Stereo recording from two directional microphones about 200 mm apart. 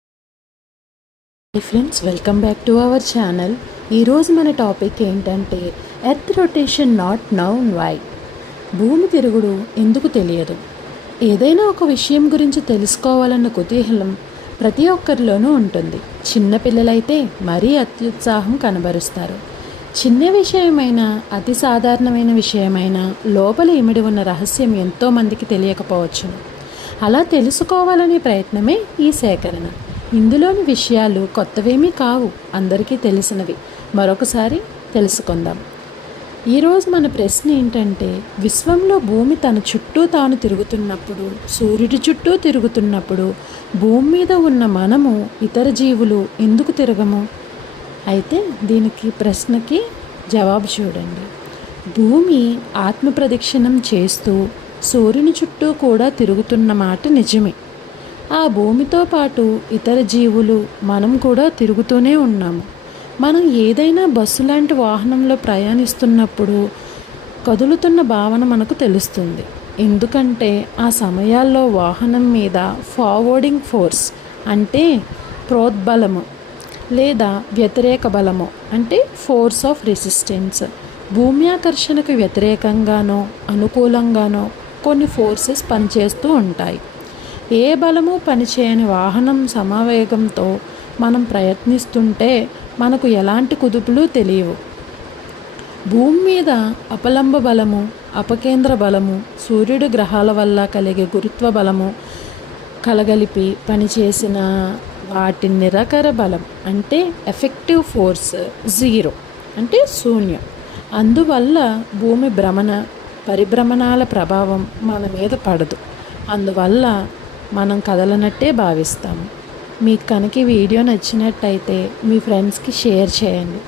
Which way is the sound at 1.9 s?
25° left (ahead or behind).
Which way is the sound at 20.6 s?
25° left (ahead or behind).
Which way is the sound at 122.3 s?
25° left (ahead or behind).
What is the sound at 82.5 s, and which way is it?
A woman's voice, 35° left (ahead or behind).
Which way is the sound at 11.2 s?
20° left (ahead or behind).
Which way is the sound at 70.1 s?
30° left (ahead or behind).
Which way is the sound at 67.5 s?
30° left (ahead or behind).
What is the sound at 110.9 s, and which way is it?
A woman's voice, 30° left (ahead or behind).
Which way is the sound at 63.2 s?
30° left (ahead or behind).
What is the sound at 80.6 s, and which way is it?
A woman's voice, 30° left (ahead or behind).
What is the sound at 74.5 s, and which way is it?
Speech, 35° left (ahead or behind).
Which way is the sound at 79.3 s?
25° left (ahead or behind).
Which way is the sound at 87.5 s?
30° left (ahead or behind).